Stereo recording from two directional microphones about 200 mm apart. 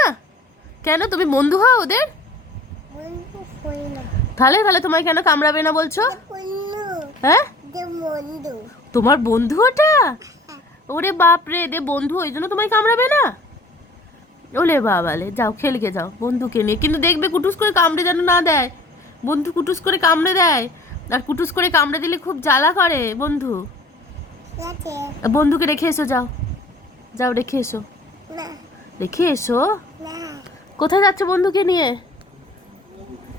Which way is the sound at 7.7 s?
20° right (ahead or behind).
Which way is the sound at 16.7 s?
15° left (ahead or behind).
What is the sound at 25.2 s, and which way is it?
Speech, 15° left (ahead or behind).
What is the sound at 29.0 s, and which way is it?
Speech, 15° left (ahead or behind).